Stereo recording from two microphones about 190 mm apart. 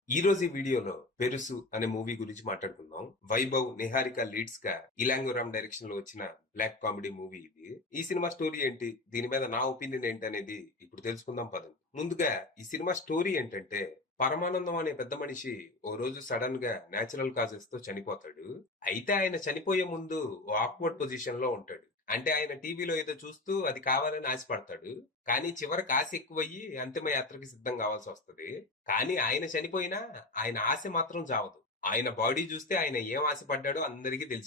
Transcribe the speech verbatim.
ఈ రోజు ఈ వీడియోలో పెరుసు అనే మూవీ గురించి మాట్లాడుకుందాం. వైభవ్, నిహారిక లీడ్స్ గా ఇలాంగో రామ్ డైరెక్షన్ లో వచ్చిన బ్లాక్ కామెడీ మూవీ ఇది. ఈ సినిమా స్టోరీ ఏంటి, దీని మీద నా ఒపీనియన్ ఏంటి అనేది ఇప్పుడు తెలుసుకుందాం పదండి. ముందుగా ఈ సినిమా స్టోరీ ఏంటంటే, పరమానందం అనే పెద్ద మనిషి ఓ రోజు సడన్ గా నేచురల్ కాజెస్ తో చనిపోతాడు. అయితే ఆయన చనిపోయే ముందు ఓ ఆక్వర్డ్ పొజిషన్ లో ఉంటాడు. అంటే ఆయన టీవీలో ఏదో చూస్తూ అది కావాలని ఆశపడతాడు. కానీ చివరికి ఆశ ఎక్కువయ్యి అంతిమ యాత్రకి సిద్ధం కావాల్సి వస్తుంది. కానీ ఆయన చనిపోయినా ఆయన ఆశ మాత్రం చావదు. ఆయన బాడీ చూస్తే ఆయన ఏం ఆశపడ్డాడో అందరికీ తెలిసిపోతుంది.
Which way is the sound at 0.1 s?
40° left (ahead or behind).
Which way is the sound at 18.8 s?
45° left (ahead or behind).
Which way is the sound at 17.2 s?
45° left (ahead or behind).